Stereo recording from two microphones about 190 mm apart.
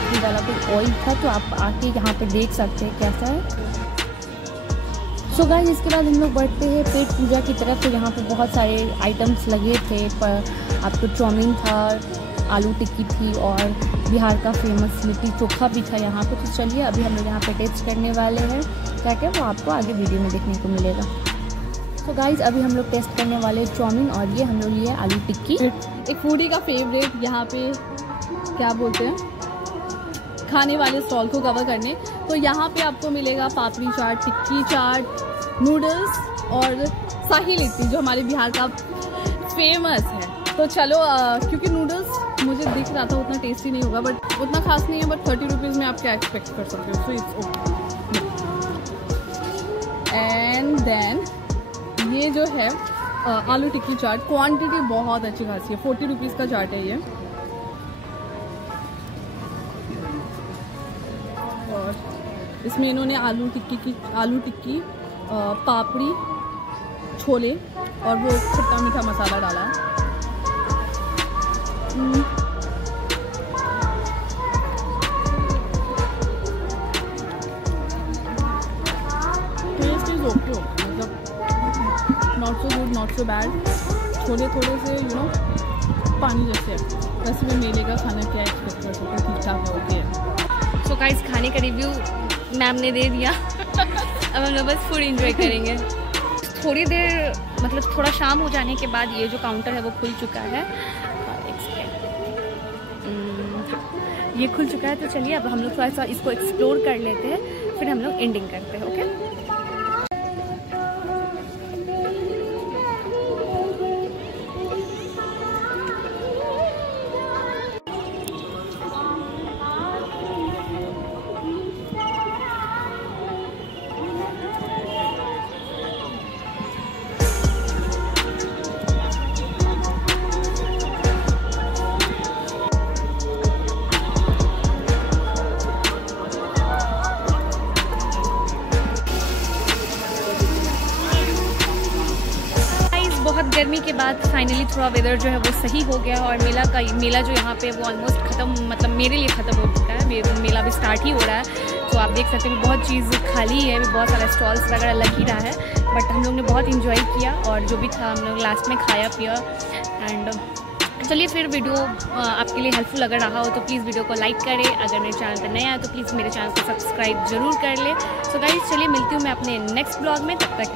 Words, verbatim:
ये वाला कोई ऑयल था, तो आप आके यहाँ पे देख सकते हैं कैसा है। सो गाइस इसके बाद हम लोग बढ़ते हैं पेट पूजा की तरफ। तो यहाँ पे बहुत सारे आइटम्स लगे थे, पर आपको चाउमीन था, आलू टिक्की थी और बिहार का फेमस लिट्टी चोखा भी था यहाँ पे। तो चलिए अभी हम लोग यहाँ पे टेस्ट करने वाले हैं, क्या क्या वो आपको आगे वीडियो में देखने को मिलेगा। तो गाइस अभी हम लोग टेस्ट करने वाले चाउमीन और ये हम लोग लिए आलू टिक्की। एक फूडी का फेवरेट यहाँ पे क्या बोलते हैं, खाने वाले स्टॉल को कवर करने। तो यहाँ पे आपको मिलेगा पापड़ी चाट, टिक्की चाट, नूडल्स और शाही लिट्टी जो हमारे बिहार का फेमस है। तो चलो आ, क्योंकि नूडल्स मुझे दिख रहा था उतना टेस्टी नहीं होगा, बट उतना खास नहीं है, बट थर्टी रुपीज़ में आप क्या एक्सपेक्ट कर सकते हो। So it's okay. And then ये जो है आ, आलू टिक्की चाट, क्वांटिटी बहुत अच्छी खासी है, फोर्टी रुपीज़ का चाट है ये। और इसमें इन्होंने आलू टिक्की की आलू टिक्की पापड़ी, छोले और वो खट्टा मीठा मसाला डाला है। टेस्ट इज ओके, मतलब not so good not so bad. Chole थोड़े से यू नो पानी जैसे, वैसे में मेले का खाना क्या एक्सपेक्ट कर सकते, ठीक ठाक है, ओके है। सो गाइस खाने का रिव्यू मैम ने दे दिया, अब हम लोग बस फूड एंजॉय करेंगे। थोड़ी देर मतलब थोड़ा शाम हो जाने के बाद ये जो काउंटर है वो खुल चुका है, ये खुल चुका है। तो चलिए अब हम लोग थोड़ा सा इसको एक्सप्लोर कर लेते हैं, फिर हम लोग एंडिंग करते हैं। ओके गर्मी के बाद फाइनली थोड़ा वेदर जो है वो सही हो गया और मेला का मेला जो यहाँ पे वो ऑलमोस्ट ख़त्म, मतलब मेरे लिए ख़त्म हो चुका है। मेला भी स्टार्ट ही हो रहा है। तो आप देख सकते हैं बहुत चीज़ खाली है, बहुत सारा स्टॉल्स वगैरह लग ही रहा है, बट हम लोग ने बहुत इंजॉय किया और जो भी था हम लोग लास्ट में खाया पिया। एंड चलिए फिर वीडियो आपके लिए हेल्पफुल अगर रहा हो तो प्लीज़ वीडियो को लाइक करें, अगर मेरे चैनल पर नया है तो प्लीज़ मेरे चैनल को सब्सक्राइब जरूर कर ले। सो गाइस चलिए मिलती हूँ मैं अपने नेक्स्ट ब्लॉग में, तब तक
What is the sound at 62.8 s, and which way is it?
A woman's voice, 25° left (ahead or behind).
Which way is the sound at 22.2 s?
15° right (ahead or behind).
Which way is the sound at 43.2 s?
20° left (ahead or behind).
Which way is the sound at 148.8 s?
Centre (ahead or behind).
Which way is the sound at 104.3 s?
15° right (ahead or behind).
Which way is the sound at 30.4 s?
25° left (ahead or behind).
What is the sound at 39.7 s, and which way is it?
A woman's voice, 20° left (ahead or behind).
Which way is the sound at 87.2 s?
20° left (ahead or behind).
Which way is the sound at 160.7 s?
Centre (ahead or behind).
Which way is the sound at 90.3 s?
Centre (ahead or behind).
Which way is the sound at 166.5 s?
Centre (ahead or behind).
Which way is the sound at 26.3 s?
25° left (ahead or behind).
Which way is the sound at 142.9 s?
Centre (ahead or behind).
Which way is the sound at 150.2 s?
Centre (ahead or behind).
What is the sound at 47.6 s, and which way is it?
Music, centre (ahead or behind).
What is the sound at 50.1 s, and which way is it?
A woman's voice, 20° left (ahead or behind).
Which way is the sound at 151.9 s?
Centre (ahead or behind).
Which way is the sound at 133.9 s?
Centre (ahead or behind).